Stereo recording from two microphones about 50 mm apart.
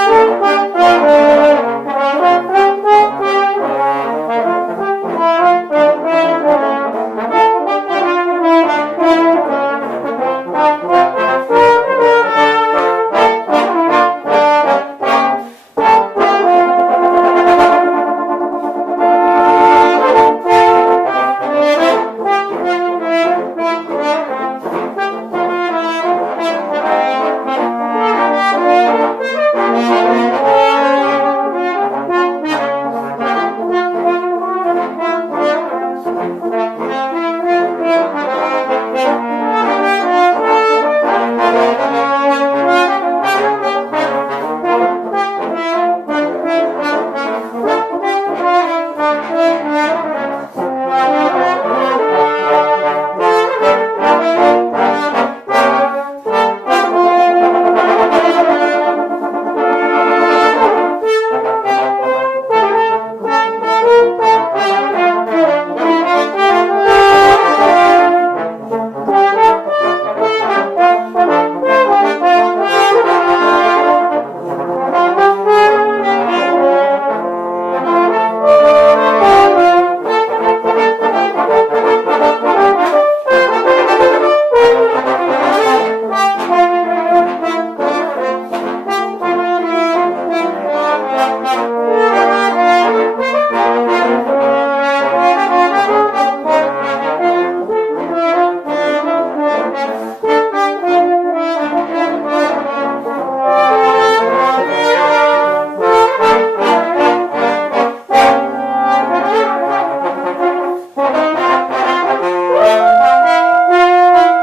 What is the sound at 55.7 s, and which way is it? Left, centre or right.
Brass instrument, centre.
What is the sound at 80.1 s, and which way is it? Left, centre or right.
Brass instrument, centre.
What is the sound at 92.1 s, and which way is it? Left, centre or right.
Brass instrument, centre.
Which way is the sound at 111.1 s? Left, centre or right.
Centre.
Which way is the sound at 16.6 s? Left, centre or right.
Centre.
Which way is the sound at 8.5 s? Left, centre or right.
Centre.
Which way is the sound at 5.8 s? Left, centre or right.
Centre.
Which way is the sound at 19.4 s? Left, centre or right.
Centre.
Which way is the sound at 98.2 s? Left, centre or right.
Centre.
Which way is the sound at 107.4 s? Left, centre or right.
Centre.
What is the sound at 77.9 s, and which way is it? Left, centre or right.
Brass instrument, centre.